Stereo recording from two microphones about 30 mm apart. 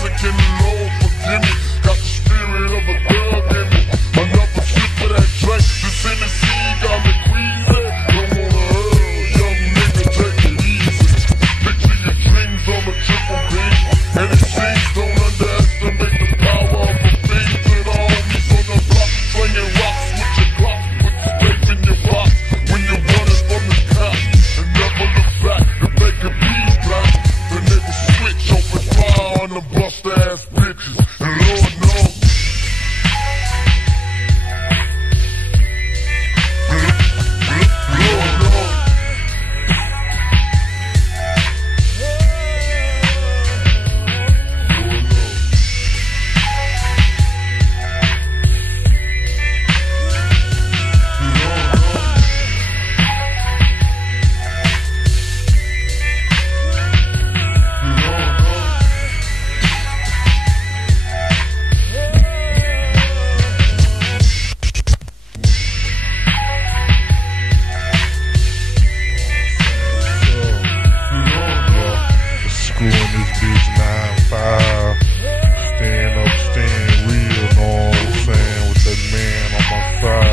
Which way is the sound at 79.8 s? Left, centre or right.
Left.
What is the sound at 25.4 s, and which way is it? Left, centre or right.
Music, left.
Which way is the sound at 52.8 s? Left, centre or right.
Left.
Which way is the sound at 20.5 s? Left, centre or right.
Left.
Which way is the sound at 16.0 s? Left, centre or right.
Left.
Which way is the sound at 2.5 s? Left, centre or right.
Left.